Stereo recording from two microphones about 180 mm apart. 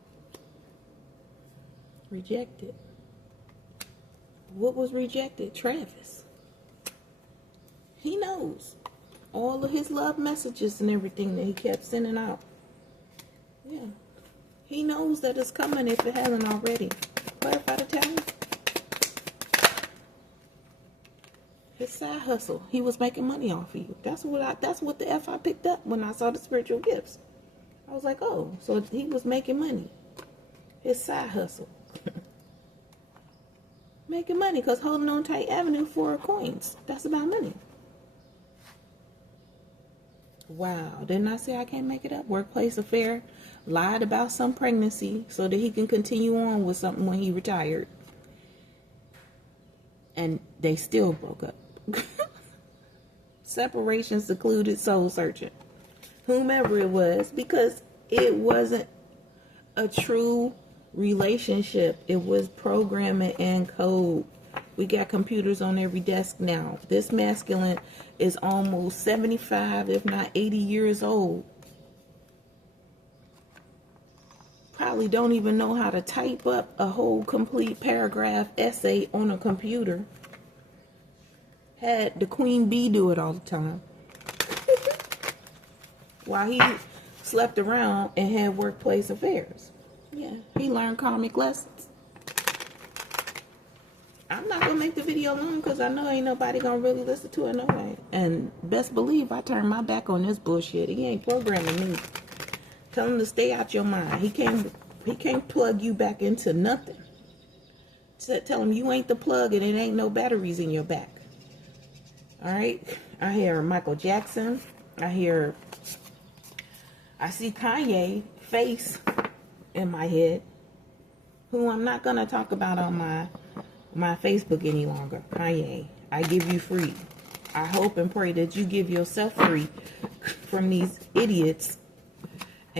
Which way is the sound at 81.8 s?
35° right (ahead or behind).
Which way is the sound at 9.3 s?
35° right (ahead or behind).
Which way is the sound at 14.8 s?
35° right (ahead or behind).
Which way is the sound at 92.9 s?
15° right (ahead or behind).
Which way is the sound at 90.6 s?
35° right (ahead or behind).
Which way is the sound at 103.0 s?
40° right (ahead or behind).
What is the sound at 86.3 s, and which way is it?
Speech, 35° right (ahead or behind).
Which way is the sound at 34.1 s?
40° right (ahead or behind).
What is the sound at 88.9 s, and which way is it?
Speech, 30° right (ahead or behind).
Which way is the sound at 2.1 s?
25° right (ahead or behind).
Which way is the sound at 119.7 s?
40° right (ahead or behind).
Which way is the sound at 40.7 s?
35° right (ahead or behind).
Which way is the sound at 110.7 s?
35° right (ahead or behind).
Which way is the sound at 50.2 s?
35° right (ahead or behind).